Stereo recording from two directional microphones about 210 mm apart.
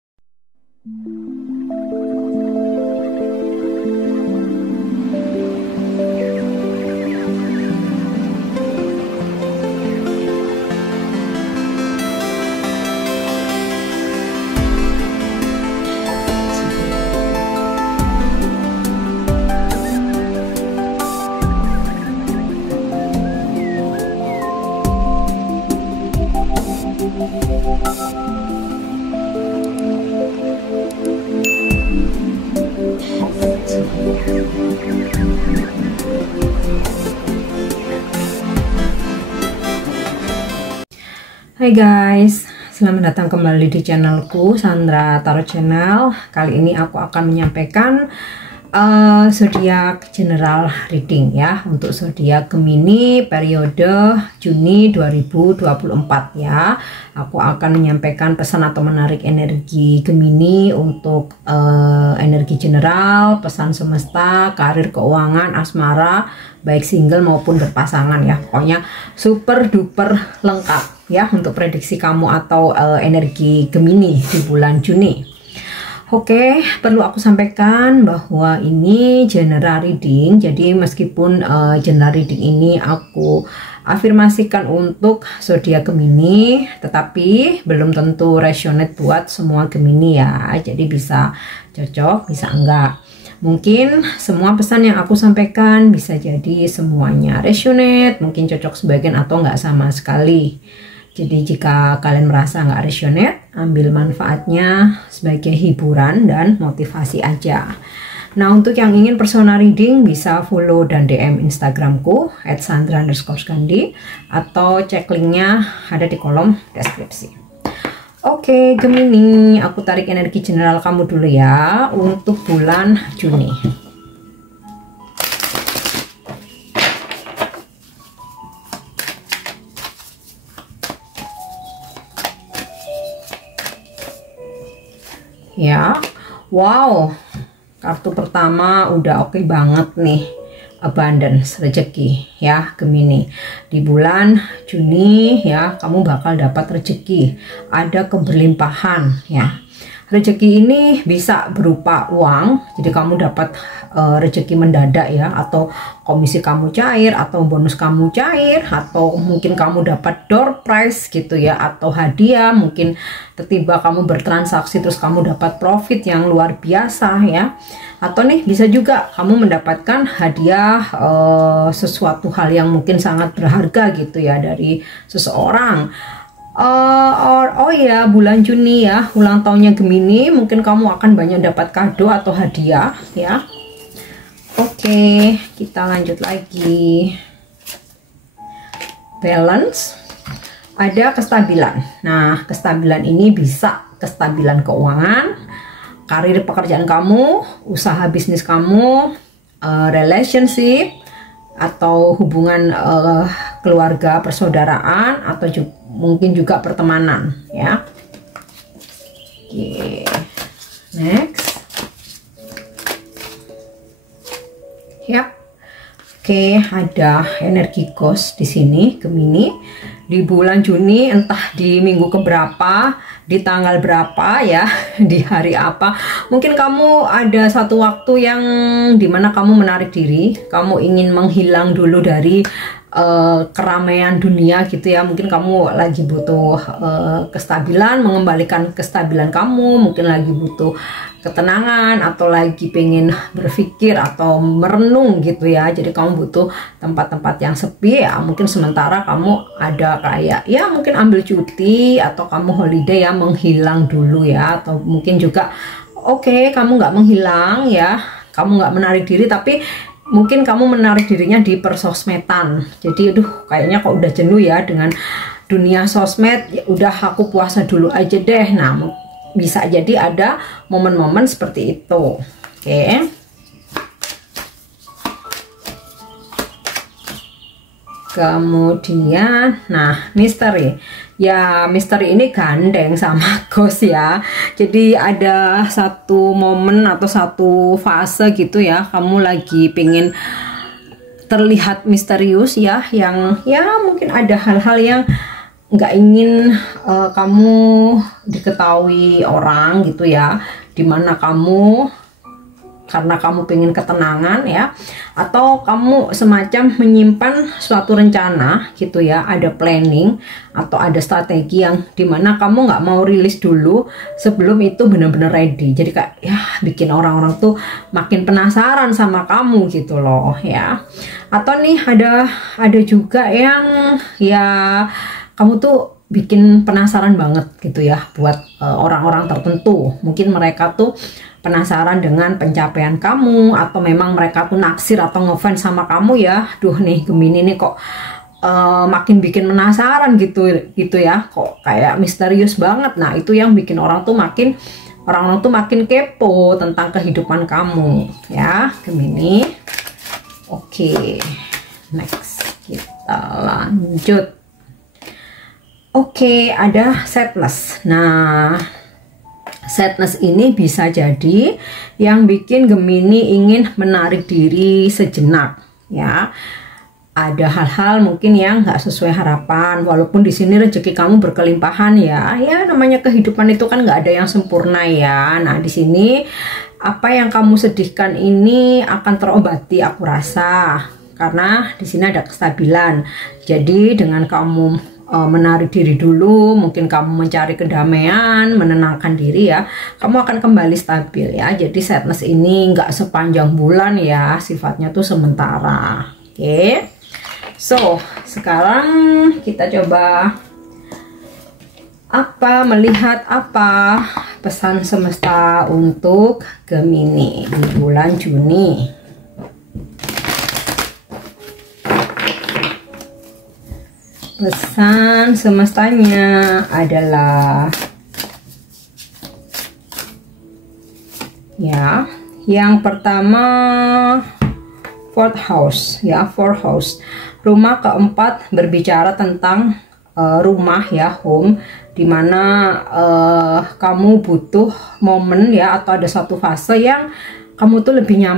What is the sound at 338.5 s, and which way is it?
Speech, 50° right (ahead or behind).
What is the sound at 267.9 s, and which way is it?
Speech, 55° right (ahead or behind).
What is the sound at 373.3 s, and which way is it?
Speech, 50° right (ahead or behind).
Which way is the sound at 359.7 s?
50° right (ahead or behind).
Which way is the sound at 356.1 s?
50° right (ahead or behind).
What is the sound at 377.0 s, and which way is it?
Speech, 55° right (ahead or behind).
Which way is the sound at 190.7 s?
55° right (ahead or behind).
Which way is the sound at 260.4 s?
55° right (ahead or behind).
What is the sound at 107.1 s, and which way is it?
Speech, 50° right (ahead or behind).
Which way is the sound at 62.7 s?
55° right (ahead or behind).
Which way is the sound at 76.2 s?
55° right (ahead or behind).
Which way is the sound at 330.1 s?
50° right (ahead or behind).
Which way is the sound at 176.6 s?
55° right (ahead or behind).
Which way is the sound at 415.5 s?
55° right (ahead or behind).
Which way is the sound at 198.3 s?
55° right (ahead or behind).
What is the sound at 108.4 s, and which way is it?
Speech, 55° right (ahead or behind).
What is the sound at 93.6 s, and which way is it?
Speech, 55° right (ahead or behind).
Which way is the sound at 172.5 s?
55° right (ahead or behind).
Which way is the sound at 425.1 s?
50° right (ahead or behind).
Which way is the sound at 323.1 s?
50° right (ahead or behind).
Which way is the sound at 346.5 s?
50° right (ahead or behind).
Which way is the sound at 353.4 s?
50° right (ahead or behind).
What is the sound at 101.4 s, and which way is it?
Speech, 55° right (ahead or behind).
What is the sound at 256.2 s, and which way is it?
Speech, 55° right (ahead or behind).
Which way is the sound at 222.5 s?
60° right (ahead or behind).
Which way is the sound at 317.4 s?
50° right (ahead or behind).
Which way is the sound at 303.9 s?
50° right (ahead or behind).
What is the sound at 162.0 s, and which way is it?
Speech, 55° right (ahead or behind).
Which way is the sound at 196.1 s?
55° right (ahead or behind).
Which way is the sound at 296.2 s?
50° right (ahead or behind).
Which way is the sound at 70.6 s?
55° right (ahead or behind).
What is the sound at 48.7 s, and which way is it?
Speech, 55° right (ahead or behind).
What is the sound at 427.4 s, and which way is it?
Speech, 55° right (ahead or behind).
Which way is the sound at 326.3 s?
50° right (ahead or behind).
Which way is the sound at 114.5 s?
55° right (ahead or behind).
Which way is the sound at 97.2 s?
55° right (ahead or behind).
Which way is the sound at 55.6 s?
55° right (ahead or behind).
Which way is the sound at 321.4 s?
50° right (ahead or behind).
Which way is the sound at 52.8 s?
55° right (ahead or behind).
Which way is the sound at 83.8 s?
55° right (ahead or behind).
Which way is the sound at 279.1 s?
55° right (ahead or behind).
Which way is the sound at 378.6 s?
55° right (ahead or behind).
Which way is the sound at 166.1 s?
55° right (ahead or behind).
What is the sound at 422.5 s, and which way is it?
Speech, 50° right (ahead or behind).